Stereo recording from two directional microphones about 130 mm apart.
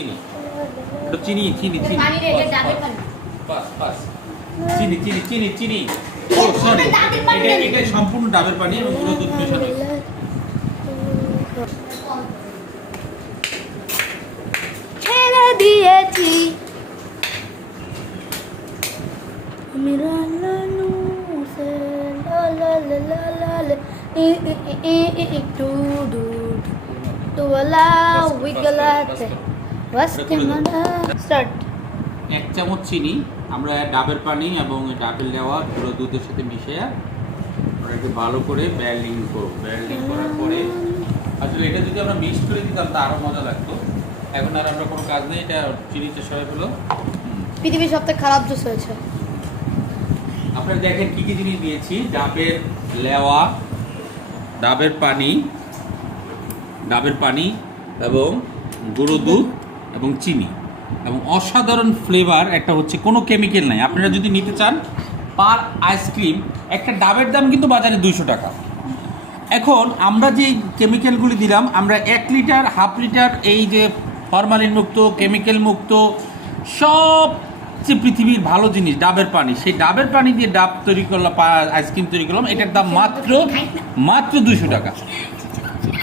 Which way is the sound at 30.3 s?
5° right (ahead or behind).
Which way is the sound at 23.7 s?
10° right (ahead or behind).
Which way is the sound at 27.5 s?
5° right (ahead or behind).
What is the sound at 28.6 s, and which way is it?
Child singing, 10° right (ahead or behind).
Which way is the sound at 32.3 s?
50° right (ahead or behind).